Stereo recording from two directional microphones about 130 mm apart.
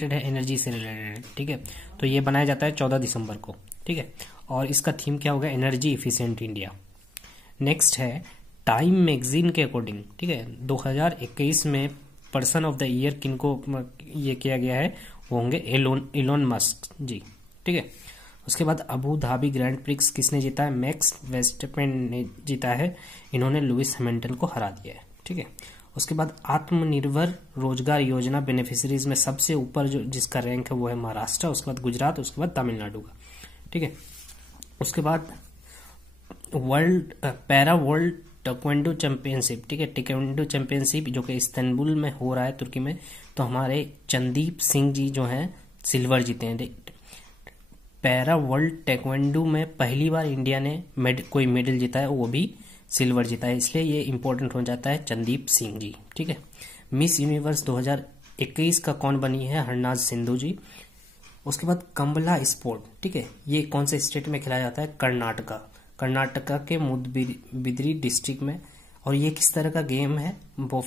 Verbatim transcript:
है एनर्जी से रिलेटेड, ठीक है। तो ये बनाया जाता है चौदह दिसंबर को, ठीक है। और इसका थीम क्या होगा, एनर्जी इफिशिएंट इंडिया। नेक्स्ट है टाइम मैगजीन के अकॉर्डिंग, ठीक है, दो हज़ार इक्कीस में पर्सन ऑफ द ईयर किनको ये किया गया है, वो होंगे एलोन इलोन मस्क जी, ठीक है। उसके बाद अबू धाबी ग्रैंड प्रिक्स किसने जीता है, मैक्स वेस्टपेन ने जीता है, इन्होंने लुइस हैमिल्टन को हरा दिया है, ठीक है। उसके बाद आत्मनिर्भर रोजगार योजना बेनिफिशरीज में सबसे ऊपर जो जिसका रैंक है वो है महाराष्ट्र, उसके बाद गुजरात, उसके बाद तमिलनाडु का, ठीक है। उसके बाद world para world taekwondo championship, ठीक है, टेक्वांडो चैंपियनशिप जो कि इस्तांबुल में हो रहा है तुर्की में, तो हमारे चंदीप सिंह जी जो हैं सिल्वर जीते हैं। पैरा वर्ल्ड टेक्वांडो में पहली बार इंडिया ने मेड, कोई मेडल जीता है, वो भी सिल्वर जीता है, इसलिए ये इंपॉर्टेंट हो जाता है चंदीप सिंह जी, ठीक है। मिस यूनिवर्स दो हज़ार इक्कीस का कौन बनी है, हरनाज सिंधु जी। उसके बाद कंबला स्पोर्ट, ठीक है, ये कौन से स्टेट में खिलाया जाता है, कर्नाटका, कर्नाटका के मुदबिद्री डिस्ट्रिक्ट में। और ये किस तरह का गेम है,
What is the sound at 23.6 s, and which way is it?
Speech, 10° left (ahead or behind).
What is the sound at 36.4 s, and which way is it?
Speech, 10° left (ahead or behind).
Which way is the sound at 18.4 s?
15° left (ahead or behind).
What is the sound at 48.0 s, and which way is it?
Speech, 10° left (ahead or behind).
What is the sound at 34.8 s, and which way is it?
Speech, 15° left (ahead or behind).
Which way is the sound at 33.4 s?
10° left (ahead or behind).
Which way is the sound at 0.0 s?
10° left (ahead or behind).